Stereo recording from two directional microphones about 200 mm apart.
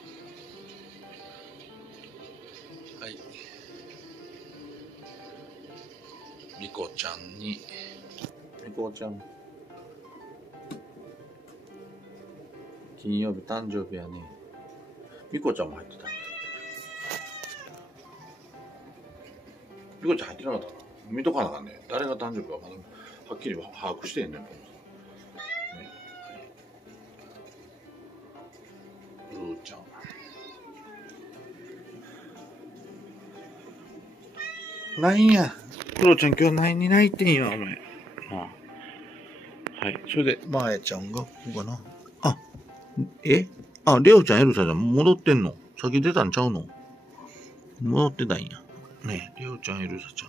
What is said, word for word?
はい、みこちゃんにみこちゃん金曜日誕生日やね。みこちゃんも入ってた。みこちゃん入ってなかったかな。見とかなあかんね。誰が誕生日かまだはっきり把握してんねん。ね、はい、ルーちゃん。ないんや。クロちゃん今日何に泣いてんや、お前。ああ、はい。それで、まーやちゃんが、ここかな。あ、えあ、レオちゃん、エルサちゃん戻ってんの？先出たんちゃうの？戻ってたんや。ねえ、レオちゃん、エルサちゃん。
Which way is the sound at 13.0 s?
15° right (ahead or behind).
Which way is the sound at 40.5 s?
15° left (ahead or behind).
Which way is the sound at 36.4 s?
55° left (ahead or behind).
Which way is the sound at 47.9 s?
10° left (ahead or behind).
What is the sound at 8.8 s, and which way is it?
Speech, 20° right (ahead or behind).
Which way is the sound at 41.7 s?
20° left (ahead or behind).